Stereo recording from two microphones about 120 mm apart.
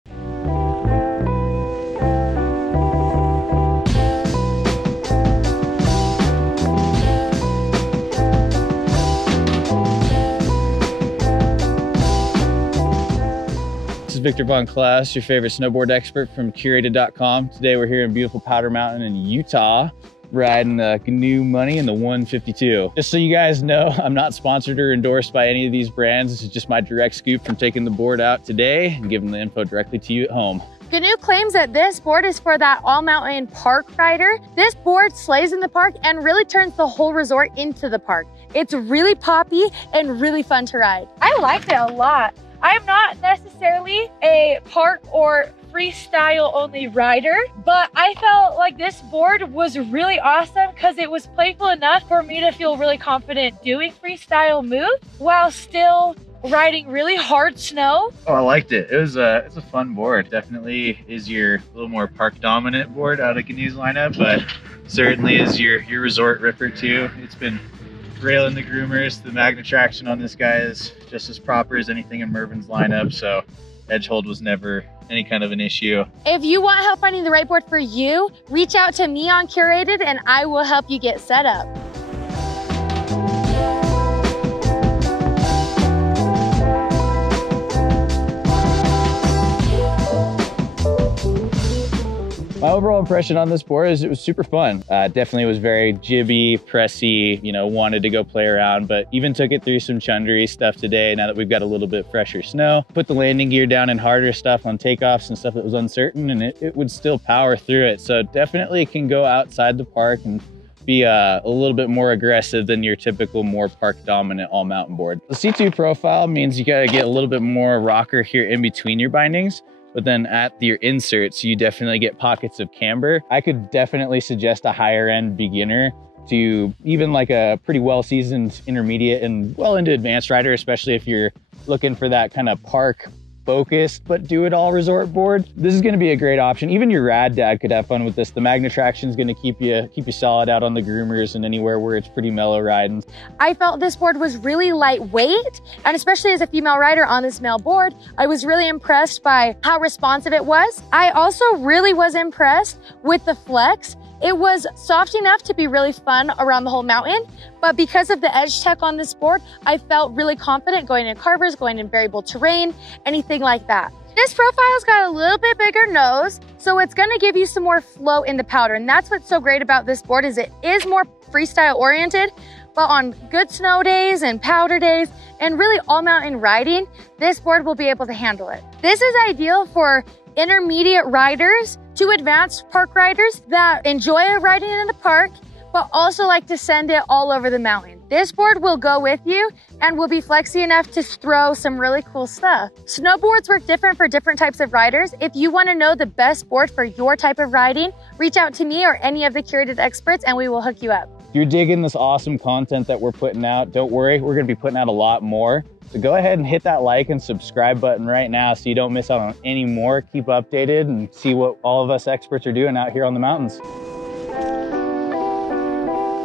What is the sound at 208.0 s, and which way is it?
Speech, 50° right (ahead or behind).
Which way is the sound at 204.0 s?
45° right (ahead or behind).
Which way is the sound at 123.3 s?
25° right (ahead or behind).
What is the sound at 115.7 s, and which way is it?
Speech, 30° right (ahead or behind).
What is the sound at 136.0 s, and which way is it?
Speech, 20° right (ahead or behind).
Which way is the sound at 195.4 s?
35° left (ahead or behind).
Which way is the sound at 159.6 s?
50° left (ahead or behind).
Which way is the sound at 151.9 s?
25° left (ahead or behind).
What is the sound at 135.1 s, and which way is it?
Speech, 20° right (ahead or behind).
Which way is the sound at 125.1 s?
40° right (ahead or behind).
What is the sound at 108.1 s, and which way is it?
Speech, 45° right (ahead or behind).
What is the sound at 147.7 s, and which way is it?
Speech, 30° left (ahead or behind).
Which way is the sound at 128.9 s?
20° right (ahead or behind).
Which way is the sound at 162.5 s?
15° left (ahead or behind).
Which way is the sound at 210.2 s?
30° right (ahead or behind).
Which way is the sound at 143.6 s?
25° left (ahead or behind).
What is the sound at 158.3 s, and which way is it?
A woman's voice, 50° left (ahead or behind).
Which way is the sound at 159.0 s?
30° left (ahead or behind).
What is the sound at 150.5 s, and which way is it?
A woman's voice, 5° left (ahead or behind).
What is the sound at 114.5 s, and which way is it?
Speech, 50° right (ahead or behind).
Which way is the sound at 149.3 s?
10° left (ahead or behind).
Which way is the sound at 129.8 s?
55° right (ahead or behind).